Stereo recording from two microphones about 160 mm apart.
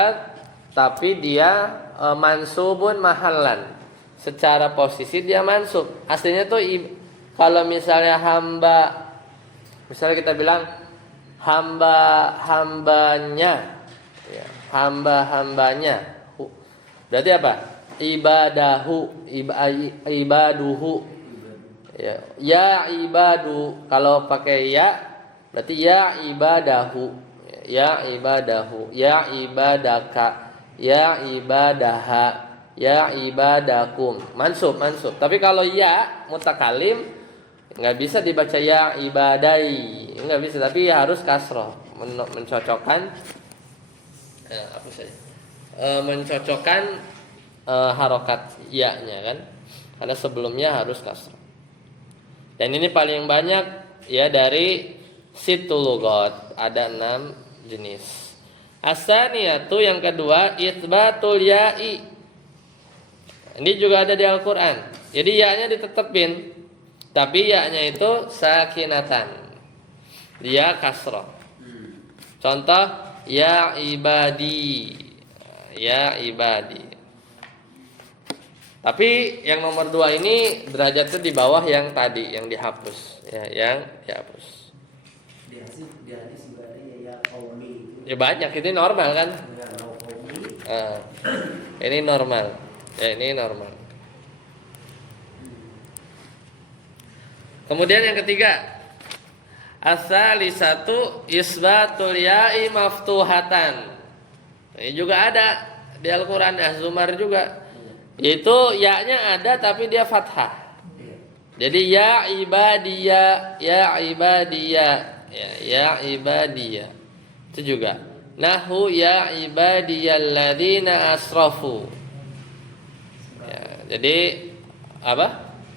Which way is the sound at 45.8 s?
60° left (ahead or behind).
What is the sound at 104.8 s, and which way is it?
A man's voice, 50° left (ahead or behind).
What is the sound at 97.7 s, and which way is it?
A man's voice, 55° left (ahead or behind).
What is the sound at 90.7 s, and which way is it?
A man's voice, 40° left (ahead or behind).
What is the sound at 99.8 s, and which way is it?
A man's voice, 45° left (ahead or behind).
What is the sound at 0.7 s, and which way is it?
A man's voice, 35° left (ahead or behind).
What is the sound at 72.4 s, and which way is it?
A man's voice, 40° left (ahead or behind).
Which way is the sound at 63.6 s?
35° left (ahead or behind).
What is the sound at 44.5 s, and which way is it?
Speech, 70° left (ahead or behind).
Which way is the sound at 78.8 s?
40° left (ahead or behind).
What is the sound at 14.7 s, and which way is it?
A man's voice, 30° left (ahead or behind).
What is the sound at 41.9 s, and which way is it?
Speech, 30° left (ahead or behind).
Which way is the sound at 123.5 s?
35° left (ahead or behind).